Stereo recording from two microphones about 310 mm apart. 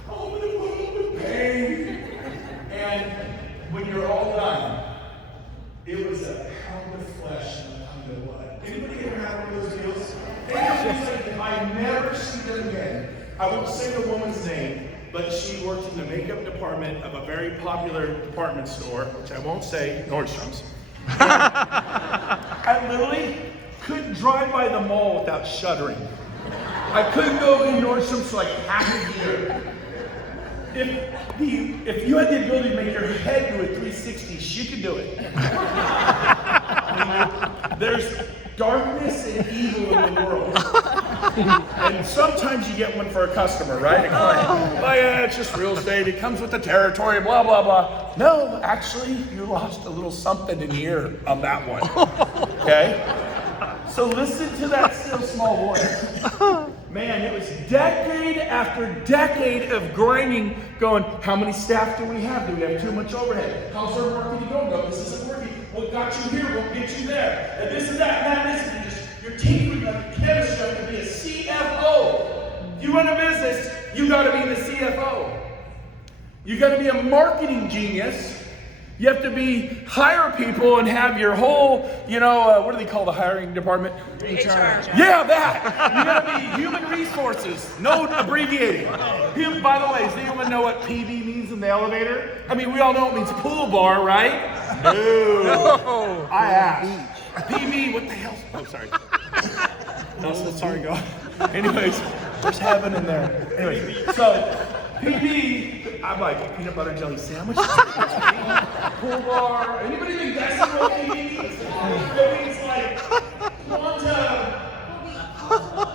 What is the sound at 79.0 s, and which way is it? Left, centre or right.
A man's voice, centre.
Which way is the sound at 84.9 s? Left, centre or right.
Centre.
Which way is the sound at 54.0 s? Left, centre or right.
Centre.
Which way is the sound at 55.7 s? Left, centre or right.
Left.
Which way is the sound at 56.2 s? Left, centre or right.
Centre.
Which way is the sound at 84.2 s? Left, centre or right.
Left.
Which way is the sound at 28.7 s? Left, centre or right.
Left.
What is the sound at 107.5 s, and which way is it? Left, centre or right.
A man's voice, centre.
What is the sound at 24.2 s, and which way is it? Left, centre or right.
A man's voice, centre.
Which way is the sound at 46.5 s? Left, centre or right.
Centre.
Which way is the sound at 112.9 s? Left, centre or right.
Centre.